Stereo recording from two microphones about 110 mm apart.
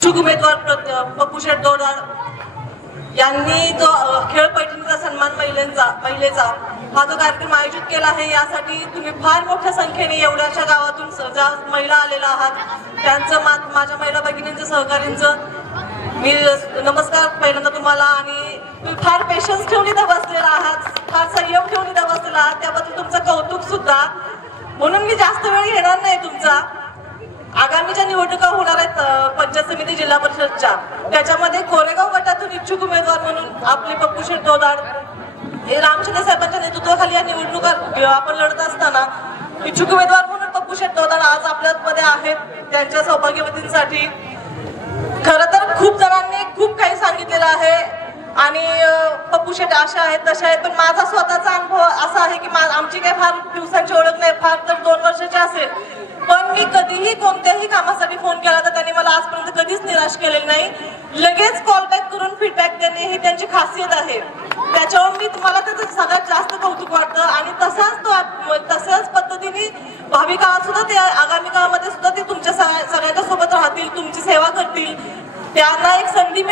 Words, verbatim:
इच्छुक उमेदवार पप्पू शेठ दोडाळ यांनी जो खेळ पैठणीचा सन्मान महिलांचा महिलेचा हा जो कार्यक्रम आयोजित केला आहे, यासाठी तुम्ही फार मोठ्या संख्येने एवढ्याशा गावातून ज्या महिला आलेल्या आहात त्यांचं मा माझ्या महिला भगिनींचं सहकार्यांचं मी नमस्कार पहिल्यांदा तुम्हाला. आणि तुम्ही फार पेशन्स ठेवून इथं बसलेला आहात, फार संयम ठेवून इथं बसलेला आहात, त्याबद्दल तुमचं कौतुक सुद्धा. म्हणून मी जास्त वेळ घेणार नाही तुमचा. आगामी ज्या निवडणुका होणार आहेत पंचायत समिती जिल्हा परिषदच्या, त्याच्यामध्ये कोरेगाव गटातून इच्छुक उमेदवार म्हणून आपले पप्पू शेठ दोडाळ हे राम शिंदे साहेबांच्या नेतृत्वाखाली या निवडणुका आपण लढत असताना इच्छुक उमेदवार म्हणून पप्पू शेठ दोडाळ आज आपल्यामध्ये आहेत. त्यांच्या सौभाग्यवतींसाठी खरं तर खूप जणांनी खूप काही सांगितलेलं आहे आणि पप्पू शेठ अशा आहेत तशा आहेत, पण माझा स्वतःचा अनुभव असा आहे की आमची काही फार दिवसांची ओळख नाही, फार तर दोन वर्षाची असेल, पण मी कधीही कोणत्याही कामासाठी फोन केला तर त्यांनी मला आजपर्यंत कधीच निराश केलेलं नाही. लगेच कॉल बॅक करून फीडबॅक देणे ही त्यांची खासियत आहे. त्याच्यावर मी तुम्हाला त्याचं सगळ्यात जास्त कौतुक वाटतं. आणि तसाच तो तशाच पद्धतीने भावी काळात सुद्धा ते आगामी काळामध्ये सुद्धा ते तुमच्या सगळ्यांच्या सोबत राहतील, तुमची सेवा करतील. त्यांना एक संधी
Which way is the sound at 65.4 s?
20° left (ahead or behind).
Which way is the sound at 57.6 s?
15° left (ahead or behind).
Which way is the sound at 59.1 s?
55° left (ahead or behind).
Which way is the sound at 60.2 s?
60° left (ahead or behind).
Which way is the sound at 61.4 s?
20° left (ahead or behind).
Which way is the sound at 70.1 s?
25° left (ahead or behind).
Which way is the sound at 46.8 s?
Centre (ahead or behind).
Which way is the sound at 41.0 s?
15° left (ahead or behind).